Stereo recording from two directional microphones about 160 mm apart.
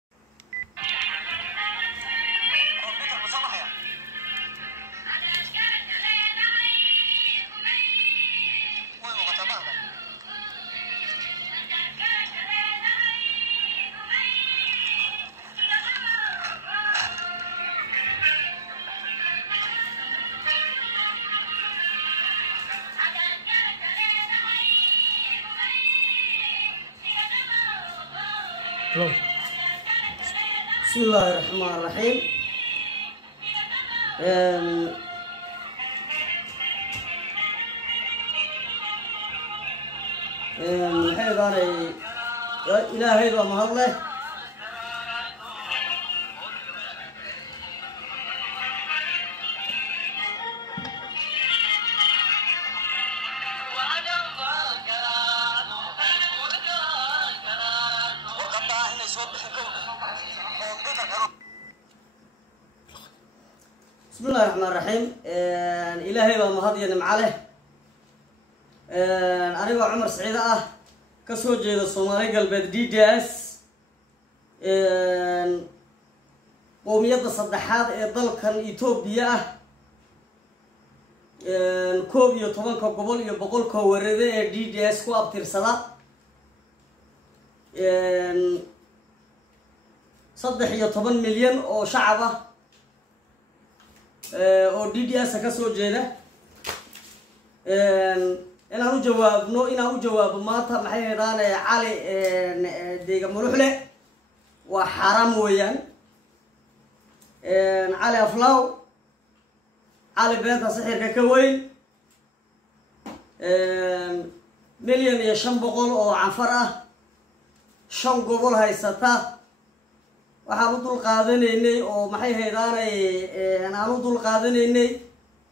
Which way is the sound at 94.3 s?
5° left (ahead or behind).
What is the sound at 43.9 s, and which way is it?
A man's voice, 15° right (ahead or behind).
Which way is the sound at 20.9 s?
20° right (ahead or behind).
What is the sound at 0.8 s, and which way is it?
Music, 5° right (ahead or behind).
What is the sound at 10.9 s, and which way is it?
Music, 25° right (ahead or behind).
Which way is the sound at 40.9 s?
30° right (ahead or behind).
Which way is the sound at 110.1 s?
5° left (ahead or behind).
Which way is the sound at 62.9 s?
30° left (ahead or behind).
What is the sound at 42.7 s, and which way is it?
A man's voice, 5° left (ahead or behind).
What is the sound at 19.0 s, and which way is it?
Music, 25° right (ahead or behind).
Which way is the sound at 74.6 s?
5° left (ahead or behind).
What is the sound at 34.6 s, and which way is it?
Music, 30° right (ahead or behind).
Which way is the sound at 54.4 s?
20° right (ahead or behind).